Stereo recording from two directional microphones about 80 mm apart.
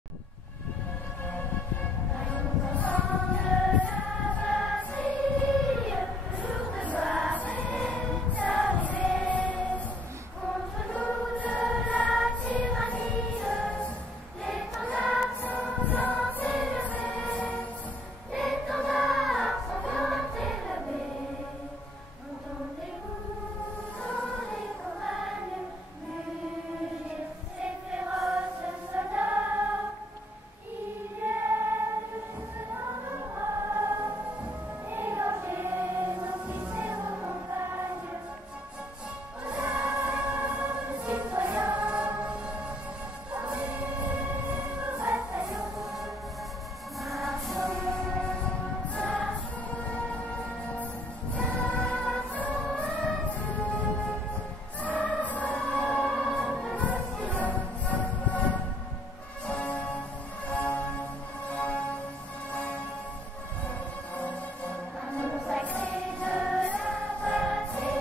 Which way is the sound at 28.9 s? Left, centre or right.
Centre.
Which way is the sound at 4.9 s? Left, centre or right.
Centre.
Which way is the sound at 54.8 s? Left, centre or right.
Centre.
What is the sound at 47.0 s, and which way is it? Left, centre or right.
Music, centre.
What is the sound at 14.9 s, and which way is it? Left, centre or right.
Choir, centre.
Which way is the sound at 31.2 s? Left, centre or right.
Right.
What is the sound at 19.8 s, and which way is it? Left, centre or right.
Music, centre.